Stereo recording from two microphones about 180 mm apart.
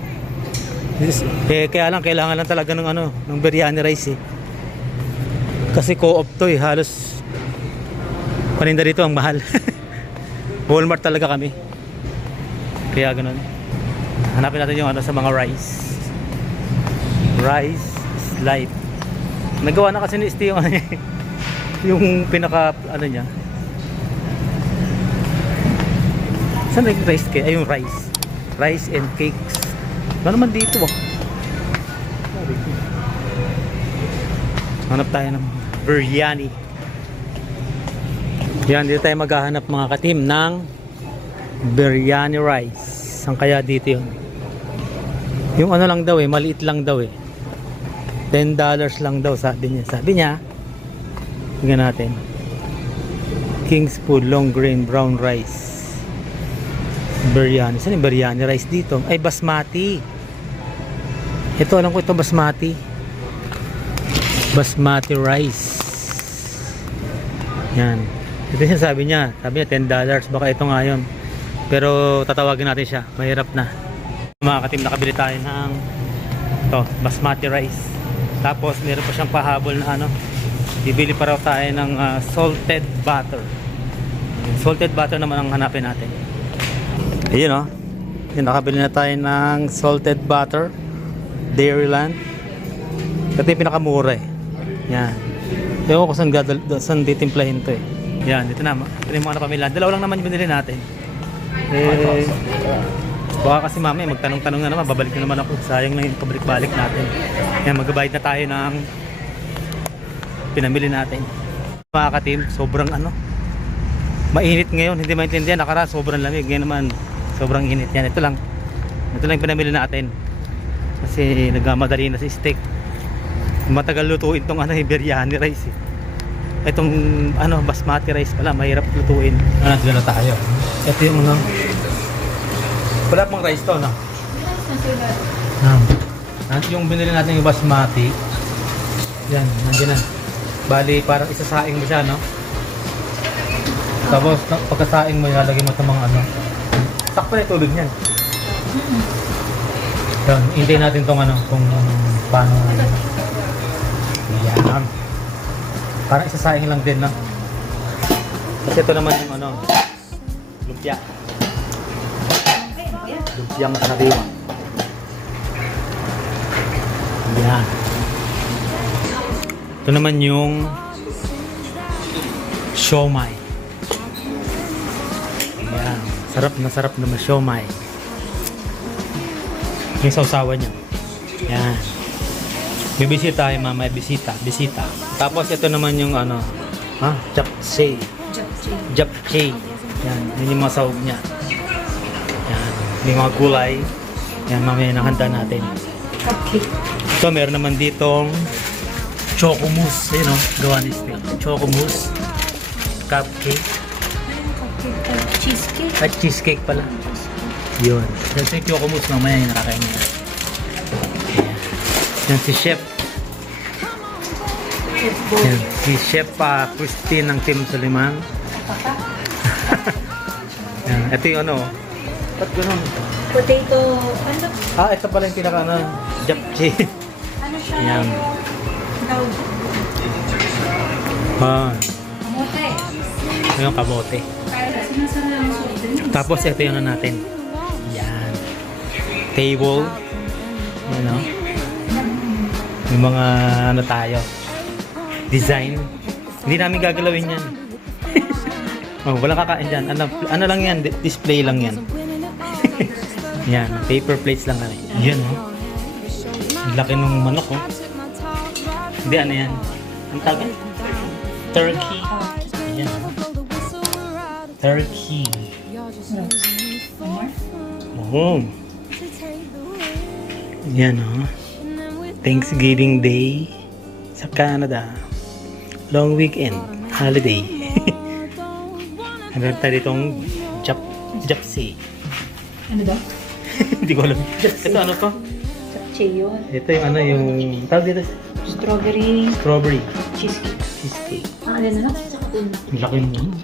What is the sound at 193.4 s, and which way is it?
Speech, centre (ahead or behind).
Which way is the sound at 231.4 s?
10° right (ahead or behind).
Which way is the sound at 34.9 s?
5° left (ahead or behind).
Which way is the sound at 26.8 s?
5° right (ahead or behind).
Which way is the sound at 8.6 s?
10° right (ahead or behind).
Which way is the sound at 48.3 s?
25° right (ahead or behind).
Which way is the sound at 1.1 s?
10° right (ahead or behind).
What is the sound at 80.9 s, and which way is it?
Speech, 5° right (ahead or behind).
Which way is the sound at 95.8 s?
25° right (ahead or behind).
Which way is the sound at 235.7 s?
5° right (ahead or behind).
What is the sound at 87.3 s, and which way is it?
Speech, 15° right (ahead or behind).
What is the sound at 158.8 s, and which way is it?
Speech, 10° right (ahead or behind).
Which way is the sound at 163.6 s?
15° right (ahead or behind).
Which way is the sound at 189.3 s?
5° right (ahead or behind).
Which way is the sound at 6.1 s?
20° right (ahead or behind).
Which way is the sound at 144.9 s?
5° right (ahead or behind).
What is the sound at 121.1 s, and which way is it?
Speech, centre (ahead or behind).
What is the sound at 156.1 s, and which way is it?
Speech, 20° right (ahead or behind).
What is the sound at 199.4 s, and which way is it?
Speech, 15° left (ahead or behind).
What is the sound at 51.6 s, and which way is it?
Speech, 10° right (ahead or behind).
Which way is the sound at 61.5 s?
20° right (ahead or behind).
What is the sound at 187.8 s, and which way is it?
Speech, 15° right (ahead or behind).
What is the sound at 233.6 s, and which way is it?
Speech, centre (ahead or behind).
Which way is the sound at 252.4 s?
Centre (ahead or behind).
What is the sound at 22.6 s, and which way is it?
Speech, 5° right (ahead or behind).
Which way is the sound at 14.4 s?
Centre (ahead or behind).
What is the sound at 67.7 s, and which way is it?
A man's voice, 10° right (ahead or behind).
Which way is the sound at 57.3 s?
10° right (ahead or behind).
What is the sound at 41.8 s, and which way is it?
Speech, 20° right (ahead or behind).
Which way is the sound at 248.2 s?
10° right (ahead or behind).